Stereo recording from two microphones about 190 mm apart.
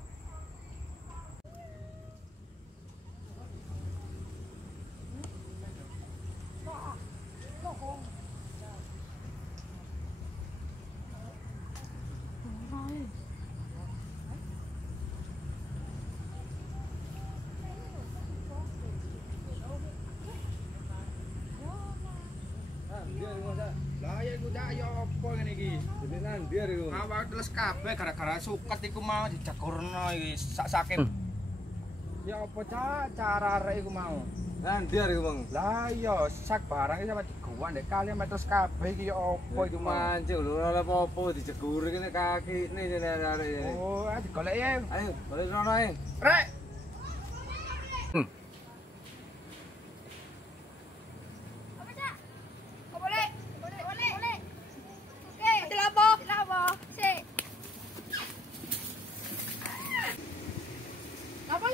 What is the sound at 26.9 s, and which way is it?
Speech, 5° left (ahead or behind).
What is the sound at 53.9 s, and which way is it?
Vehicle, 15° left (ahead or behind).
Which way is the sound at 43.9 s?
10° right (ahead or behind).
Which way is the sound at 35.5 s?
15° right (ahead or behind).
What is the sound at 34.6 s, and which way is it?
Speech, 15° left (ahead or behind).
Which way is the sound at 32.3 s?
10° right (ahead or behind).